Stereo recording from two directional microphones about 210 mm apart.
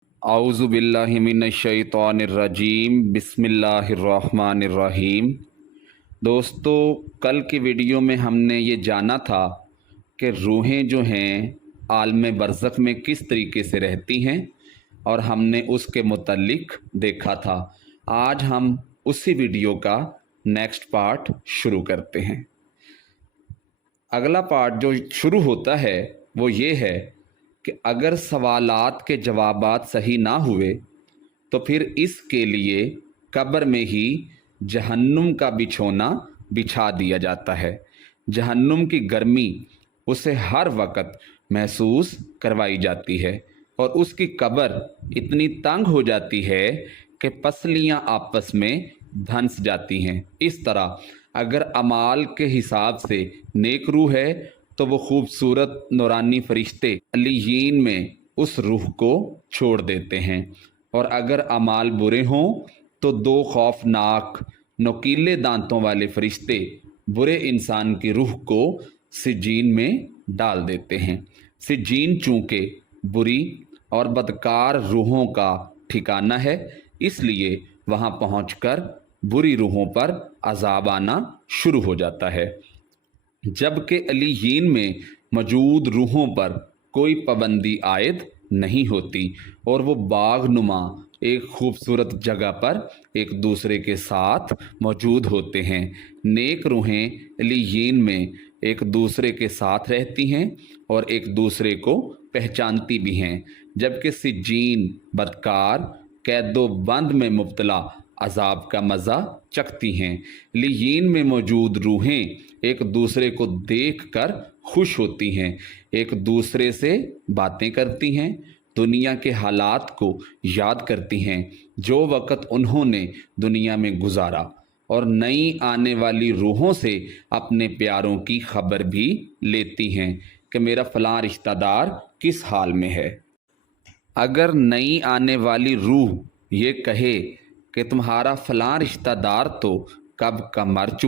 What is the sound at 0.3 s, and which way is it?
Speech, 45° right (ahead or behind).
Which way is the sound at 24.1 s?
45° right (ahead or behind).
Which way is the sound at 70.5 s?
50° right (ahead or behind).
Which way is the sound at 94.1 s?
50° right (ahead or behind).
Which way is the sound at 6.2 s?
40° right (ahead or behind).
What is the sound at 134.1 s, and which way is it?
Speech, 50° right (ahead or behind).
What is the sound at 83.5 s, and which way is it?
A man's voice, 45° right (ahead or behind).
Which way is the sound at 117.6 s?
45° right (ahead or behind).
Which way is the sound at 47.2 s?
45° right (ahead or behind).